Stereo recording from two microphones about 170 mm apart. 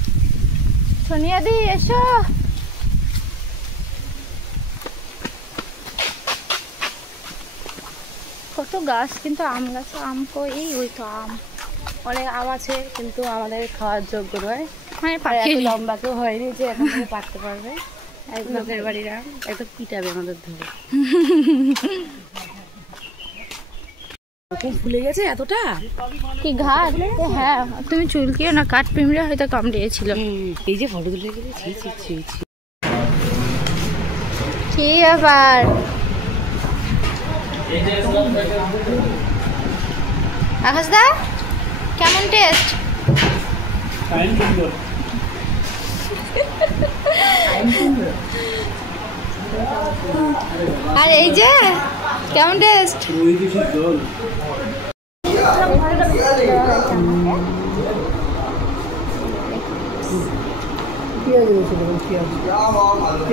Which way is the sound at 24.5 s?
15° right (ahead or behind).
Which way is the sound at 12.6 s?
Centre (ahead or behind).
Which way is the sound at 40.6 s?
5° left (ahead or behind).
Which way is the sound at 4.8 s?
20° left (ahead or behind).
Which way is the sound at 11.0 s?
5° left (ahead or behind).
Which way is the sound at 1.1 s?
5° right (ahead or behind).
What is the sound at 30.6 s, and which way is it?
Speech, 40° right (ahead or behind).